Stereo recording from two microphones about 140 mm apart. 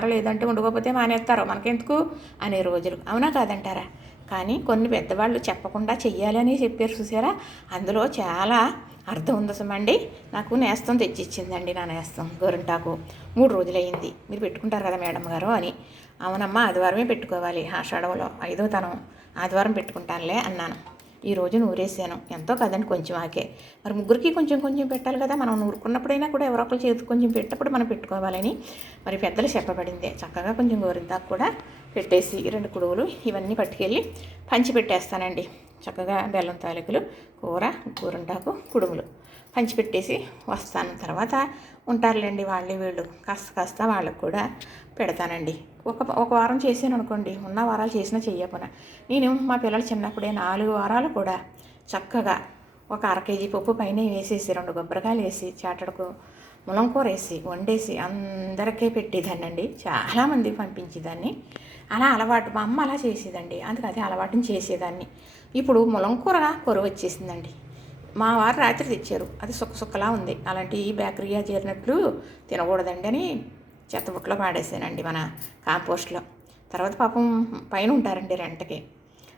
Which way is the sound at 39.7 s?
Centre (ahead or behind).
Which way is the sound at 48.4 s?
10° right (ahead or behind).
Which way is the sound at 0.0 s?
10° right (ahead or behind).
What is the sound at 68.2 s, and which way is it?
A woman's voice, centre (ahead or behind).